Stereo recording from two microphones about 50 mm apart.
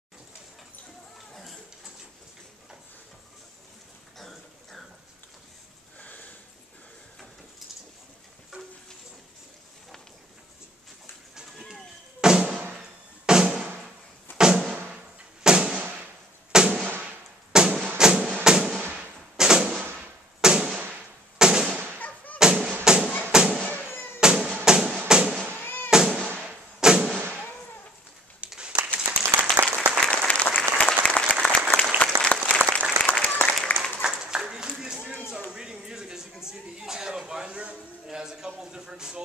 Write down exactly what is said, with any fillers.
See, they each have a binder, and it has a couple different solos.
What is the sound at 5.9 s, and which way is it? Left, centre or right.
Sniff, left.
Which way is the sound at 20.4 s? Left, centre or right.
Centre.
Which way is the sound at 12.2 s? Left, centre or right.
Centre.